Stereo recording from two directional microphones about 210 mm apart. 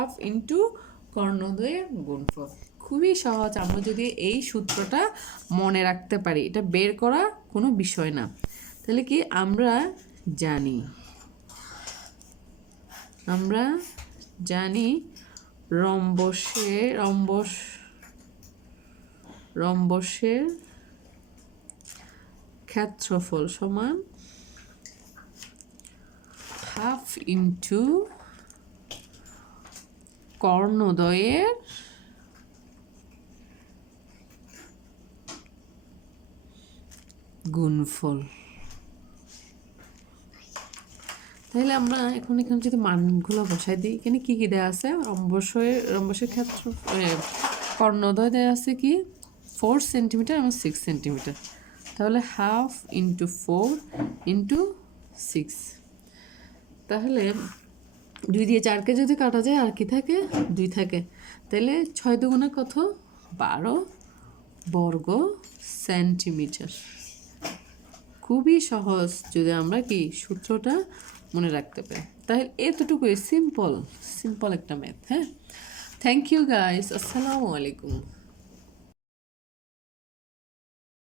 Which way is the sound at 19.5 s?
50° right (ahead or behind).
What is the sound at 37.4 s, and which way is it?
A woman's voice, 50° right (ahead or behind).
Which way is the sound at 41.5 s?
50° right (ahead or behind).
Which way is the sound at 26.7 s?
50° right (ahead or behind).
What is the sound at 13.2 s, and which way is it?
Speech, 50° right (ahead or behind).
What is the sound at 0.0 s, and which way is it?
Speech, 50° right (ahead or behind).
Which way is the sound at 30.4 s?
50° right (ahead or behind).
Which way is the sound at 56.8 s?
50° right (ahead or behind).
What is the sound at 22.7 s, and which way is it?
A woman's voice, 50° right (ahead or behind).